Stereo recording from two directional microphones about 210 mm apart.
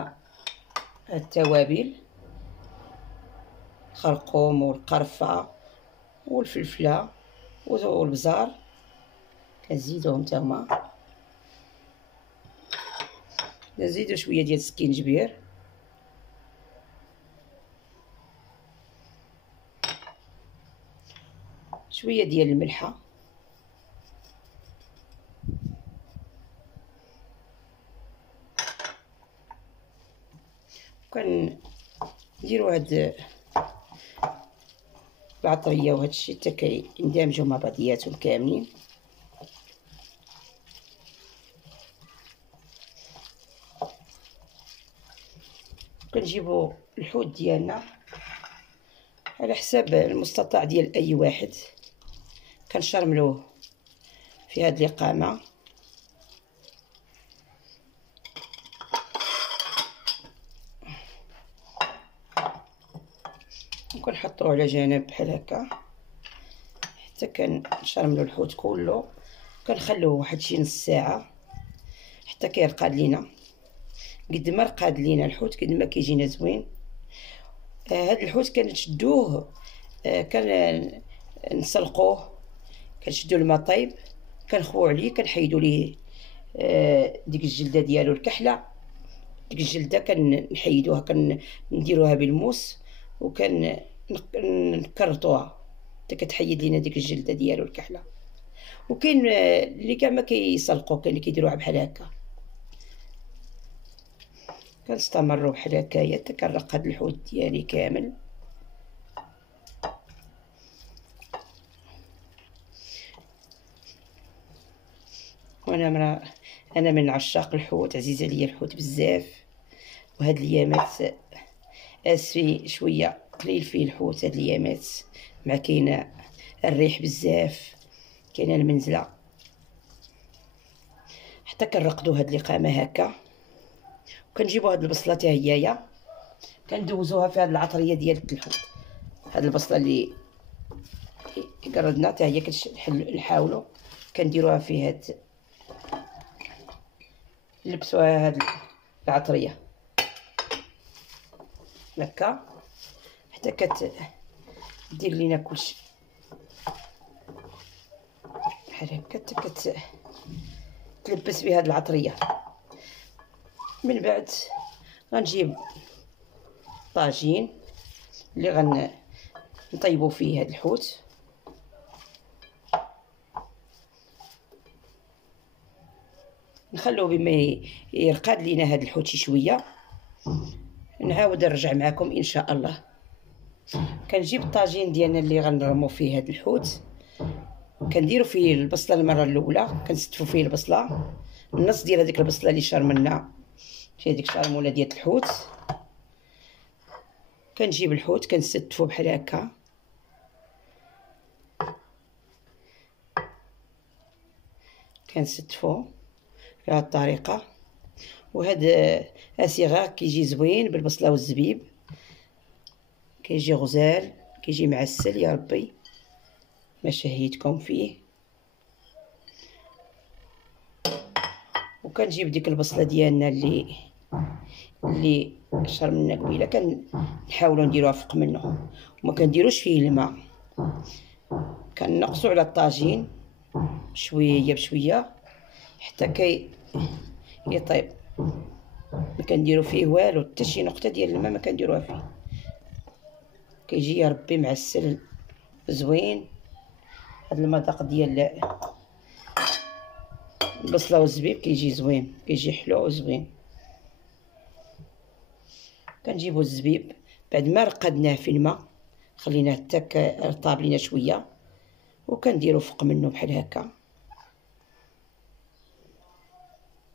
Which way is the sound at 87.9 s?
50° left (ahead or behind).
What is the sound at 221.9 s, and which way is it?
Speech, 45° left (ahead or behind).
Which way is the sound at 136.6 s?
25° left (ahead or behind).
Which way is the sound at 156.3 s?
25° left (ahead or behind).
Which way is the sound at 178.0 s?
55° left (ahead or behind).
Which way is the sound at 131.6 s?
50° left (ahead or behind).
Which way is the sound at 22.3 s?
45° left (ahead or behind).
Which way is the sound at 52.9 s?
55° left (ahead or behind).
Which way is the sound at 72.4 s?
55° left (ahead or behind).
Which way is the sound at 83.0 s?
55° left (ahead or behind).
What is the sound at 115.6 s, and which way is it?
Speech, 55° left (ahead or behind).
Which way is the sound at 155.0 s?
40° left (ahead or behind).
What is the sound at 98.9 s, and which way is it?
Speech, 45° left (ahead or behind).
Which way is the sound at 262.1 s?
45° left (ahead or behind).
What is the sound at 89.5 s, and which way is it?
Speech, 50° left (ahead or behind).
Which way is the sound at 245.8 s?
50° left (ahead or behind).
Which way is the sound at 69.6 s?
45° left (ahead or behind).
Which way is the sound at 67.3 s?
55° left (ahead or behind).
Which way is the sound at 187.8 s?
50° left (ahead or behind).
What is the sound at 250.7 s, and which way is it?
Speech, 50° left (ahead or behind).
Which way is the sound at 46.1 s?
50° left (ahead or behind).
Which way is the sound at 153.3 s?
40° left (ahead or behind).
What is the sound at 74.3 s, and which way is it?
Speech, 55° left (ahead or behind).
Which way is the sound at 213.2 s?
50° left (ahead or behind).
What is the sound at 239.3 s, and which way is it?
Speech, 55° left (ahead or behind).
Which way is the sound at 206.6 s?
55° left (ahead or behind).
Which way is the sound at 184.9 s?
45° left (ahead or behind).